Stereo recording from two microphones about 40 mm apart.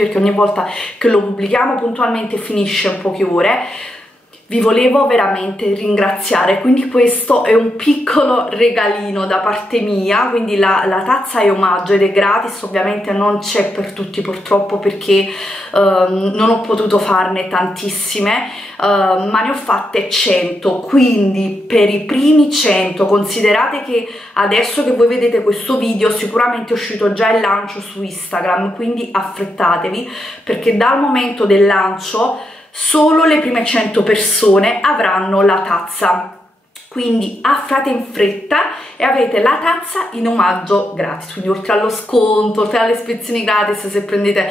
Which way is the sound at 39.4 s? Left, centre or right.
Left.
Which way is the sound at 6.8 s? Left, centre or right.
Left.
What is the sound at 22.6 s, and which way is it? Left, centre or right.
A woman's voice, left.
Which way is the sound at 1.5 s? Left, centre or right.
Left.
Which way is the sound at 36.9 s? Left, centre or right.
Centre.